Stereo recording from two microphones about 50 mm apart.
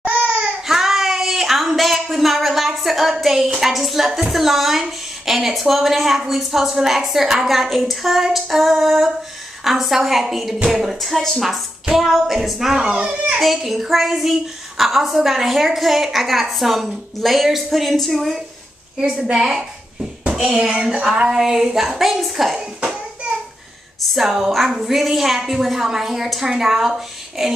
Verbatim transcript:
Hi, I'm back with my relaxer update. I just left the salon, and at twelve and a half weeks post relaxer, I got a touch up. I'm so happy to be able to touch my scalp, and it's not all thick and crazy. I also got a haircut. I got some layers put into it. Here's the back, and I got a bangs cut. So I'm really happy with how my hair turned out. And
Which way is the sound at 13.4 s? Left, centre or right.
Centre.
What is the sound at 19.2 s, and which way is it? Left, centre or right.
A woman's voice, centre.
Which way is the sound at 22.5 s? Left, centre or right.
Centre.